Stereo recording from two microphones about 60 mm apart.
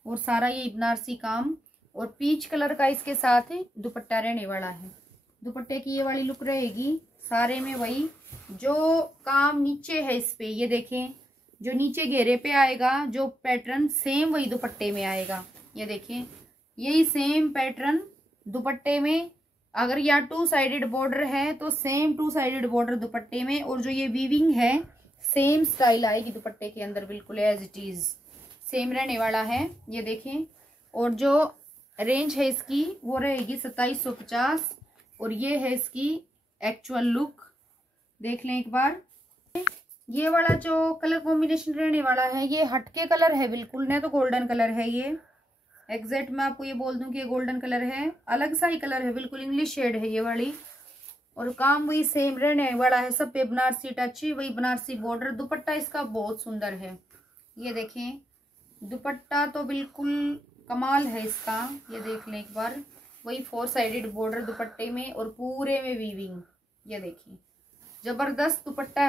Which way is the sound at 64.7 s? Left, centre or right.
Left.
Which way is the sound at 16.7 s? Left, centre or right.
Centre.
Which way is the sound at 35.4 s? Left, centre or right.
Right.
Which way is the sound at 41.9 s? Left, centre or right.
Right.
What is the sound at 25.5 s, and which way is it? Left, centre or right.
A woman's voice, left.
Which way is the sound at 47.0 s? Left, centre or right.
Centre.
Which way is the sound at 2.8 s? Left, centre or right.
Left.